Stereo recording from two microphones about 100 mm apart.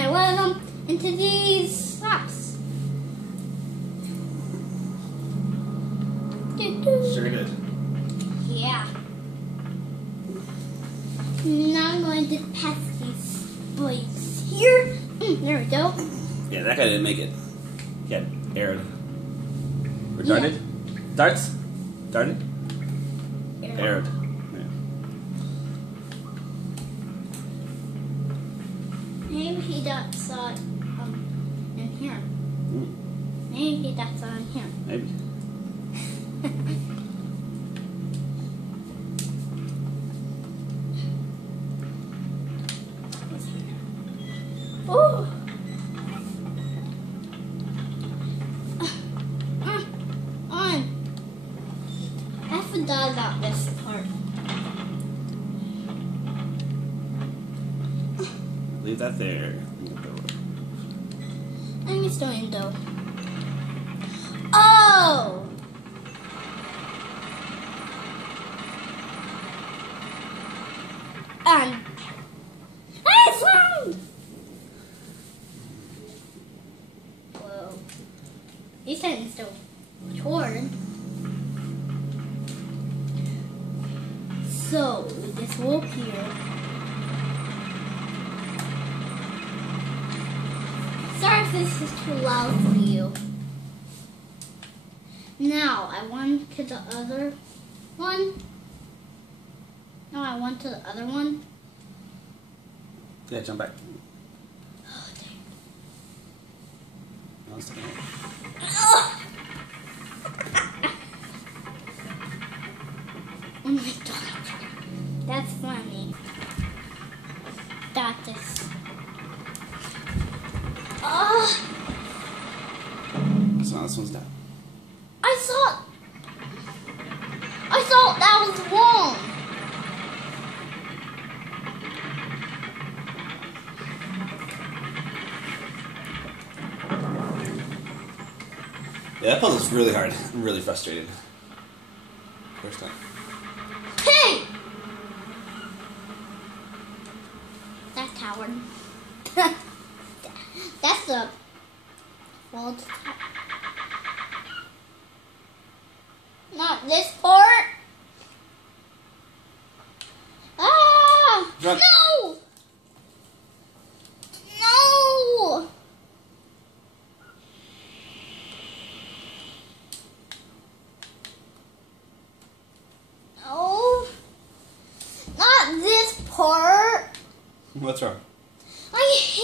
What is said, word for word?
I went them into these slots. Sure good. Yeah. Now I'm going to pass these boys here. Mm, there we go. Yeah, that guy didn't make it. He had arrowed. Or darted? Yeah. Darts? Darted? Arrowed. Arrowed. Maybe he got saw it um, in here. Mm. Maybe he got saw it in here. Maybe. Oh. Uh, uh, on. I forgot about this part. Leave that there. I'm just doing though. Oh! Um. I found! Whoa. These things still torn. So, this rope here. Sorry if this is too loud for you. Now, I want to the other one. Now, I want to the other one. Yeah, jump back. Oh, dang. Oh, oh my god. That's funny. Got this. Oh. So this one's down. I thought. I thought that was wrong. Yeah, that puzzle's really hard. I'm really frustrated. First time. Hey! That coward. That's a fault. Not this part. Ah! Run. No! No! No! Not this part. What's wrong? I hate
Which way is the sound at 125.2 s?
10° left (ahead or behind).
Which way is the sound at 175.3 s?
30° left (ahead or behind).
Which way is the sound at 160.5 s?
35° left (ahead or behind).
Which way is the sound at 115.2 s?
10° left (ahead or behind).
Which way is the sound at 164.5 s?
45° left (ahead or behind).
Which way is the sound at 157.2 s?
35° left (ahead or behind).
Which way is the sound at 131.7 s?
Centre (ahead or behind).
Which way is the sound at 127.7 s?
5° left (ahead or behind).